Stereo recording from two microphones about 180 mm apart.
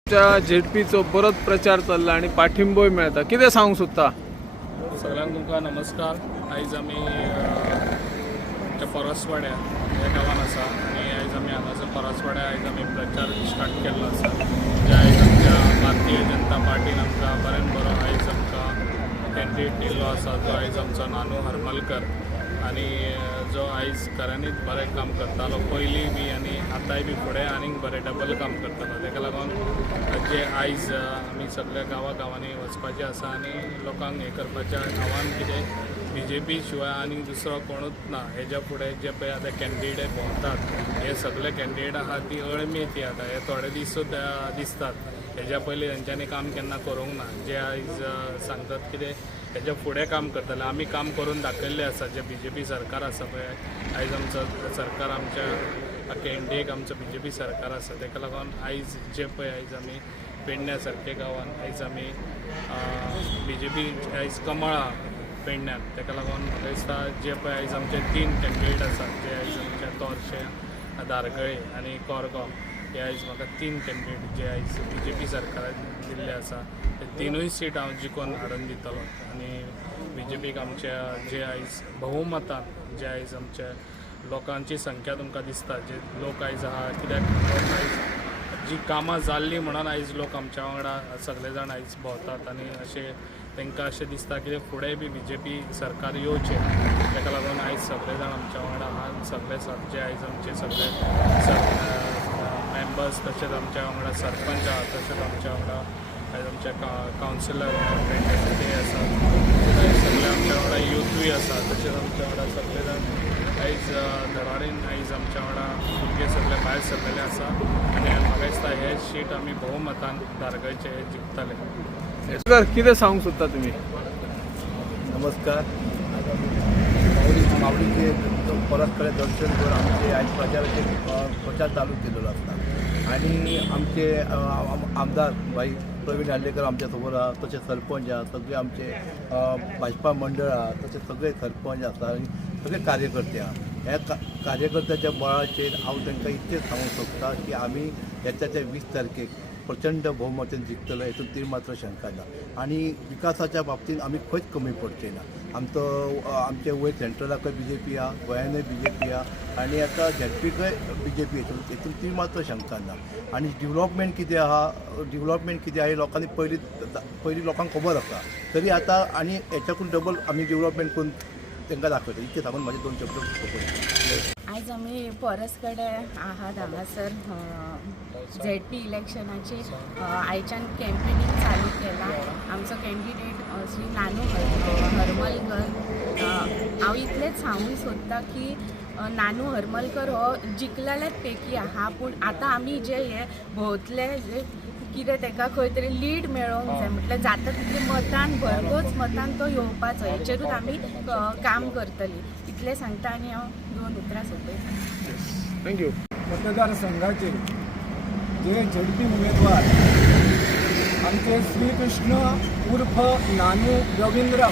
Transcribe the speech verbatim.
झेडपीचो परत प्रचार चालला आणि पाठिंबोय मेळता, कितें सांगूंक सोदता? सगळ्यांक तुमकां नमस्कार. आयज आमी परसवाड्या ह्या गांवांत आसा आनी आयज आमी हांगासर परसवाड्या आयज आमी प्रचार स्टार्ट केल्लो आसा. जे आयज आमच्या भारतीय जनता पार्टीन आमकां बऱ्यान बरो आयज आमकां कॅन्डिडेट दिल्लो आसा, जो आयज आमचो नानू हरमलकर, आनी जो आयज खऱ्यांनीच बरें काम करतालो पयलीं बी आनी आतांय बी फुडें आनीक बरें डबल काम करतालो. ताका लागून जे आयज आमी सगळ्या गांवा गांवांनी वचपाचें आसा आनी लोकांक हें करपाचें आव्हान कितें, बी जे पी शिवाय आनी दुसरो कोणूच ना. हेज्या फुडें जे पळय आतां कॅन्डिडेट भोंवतात हे सगळे कॅन्डिडेट आहा ती अळमेती आतां. हे थोडे दीस सुद्दां दिसतात, हेज्या पयलीं तेंच्यांनी काम केन्ना करूंक ना. जे आयज सांगतात कितें हेज्या फुडें काम करतले. आमी काम करून दाखयल्लें आसा. जे बी जे पी सरकार आसा पळय आयज आमचो सरकार आमच्या कॅन्डिडेट आमचो बी जे पी सरकार आसा. ताका लागून आयज जे पळय आयज आमी पेडण्या सारके गांवांत आयज आमी बी जे पी आयज कमळ आहा पेडण्यात. ताका लागून म्हाका दिसता जे पळय आयज आमचे तीन कॅन्डिडेट आसात, जे आयज आमचे तोरशे, धारगळे आनी कोरगांव, हे आयज म्हाका तीन कॅन्डिडेट जे आयज बी जे पी सरकारान दिल्ले आसा ते तिनूय सीट हांव जिखून हाडून दितलो. आनी बी जे पीक आमच्या जे आयज भोवमतान जे आयज आमच्या लोकांची संख्या तुमकां दिसता, जे लोक आयज आहा, कित्याक लोक आयज जी कामां जाल्लीं म्हणून आयज लोक आमच्या वांगडा सगळे जाण आयज भोंवतात आनी अशें तांकां अशें दिसता की फुडें बी बी जे पी सरकार येवचें. ताका लागून आयज सगळे जाण आमच्या वांगडा आहा. सगळे जे आयज आमचे सगळे मेंबर्स, तशेंच आमच्या वांगडा सरपंच आहा, तशेंच आमच्या वांगडा आयज आमचे कावन्सिलर ते आसात, सगळे आमच्या वांगडा युथूय आसा, तशेंच आमच्या वांगडा सगळे जाण आयज धडाडीन आयज आमच्या वांगडा भुरगे सगळे भायर सरलेले आसा. आनी म्हाका दिसता हे सीट आमी भोवमतान धारगळचे हे जिखतले. सर कितें सांगूंक सोदता तुमी? नमस्कार. मावळीचे परत कडेन दर्शन करून आमचे आयज प्रचाराचे प्रचार चालू केलेलो आसता आनी आमचे आमदार भाई प्रवीण हार्लेकर आमच्या सोबत आहा, तशेंच सरपंच आहा, सगळे आमचे भाजपा मंडळ आहा, तशेंच सगळे सरपंच आसा आनी सगळे कार्यकर्ते आहा. ह्या कार्यकर्त्याच्या बळाचेर हांव तांकां इतकें सांगूंक सोदता की आमी येता त्या वीस तारखेक प्रचंड भोवमतान जिखतलो, हेतून ती मात्र शंका ना. आनी विकासाच्या बाबतींत आमी खंयच कमी पडचे ना. आमचो आमचे वयर सेंट्रलाकय बी जे पी आहा, गोंयानूय बी जे पी आहा आनी आतां झेडपीकय बी जे पी हेतून हेतून ती मात्र शंका ना. आनी डिवलॉपमेंट कितें आहा, डिवलॉपमेंट कितें आहा हे लोकांनी पयलीं पयलीं लोकांक खबर आसा. तरी आतां आनी हेच्याकून डबल आमी डिवलॉपमेंट करून तांकां दाखयता. इतकें सांगून म्हाजे दोन शब्द. आयज आमी परस कडेन आहात हांगासर झेड पी इलेक्शनाची आयच्यान कॅम्पेनींग चालू केला. आमचो कॅन्डिडेट श्री नानू हरमलकर. हांव इतलेंच सांगूंक सोदता की नानू हरमलकर हो जिखलेल्याच पैकी आहा, पूण आतां आमी जे हे भोंवतले जे कितें ताका खंय तरी लीड मेळोवंक जाय, म्हटल्यार जाता तितलें मतान भरघोस मतान तो येवपाचो, हेचेरूच आमी काम करतलीं. इतलें सांगता आनी हांव दोन उतरां सोंपयता. थँक्यू. मतदारसंघाचे जे झेडपी उमेदवार आमचे श्रीकृष्ण उर्फ नानू रवींद्र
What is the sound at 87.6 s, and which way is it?
Speech, 75° left (ahead or behind).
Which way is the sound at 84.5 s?
Centre (ahead or behind).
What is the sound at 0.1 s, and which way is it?
Speech, centre (ahead or behind).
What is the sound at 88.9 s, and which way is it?
Speech, centre (ahead or behind).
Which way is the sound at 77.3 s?
Centre (ahead or behind).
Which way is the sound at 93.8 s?
5° left (ahead or behind).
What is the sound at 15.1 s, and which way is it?
Vehicle, 75° left (ahead or behind).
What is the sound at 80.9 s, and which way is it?
Speech, centre (ahead or behind).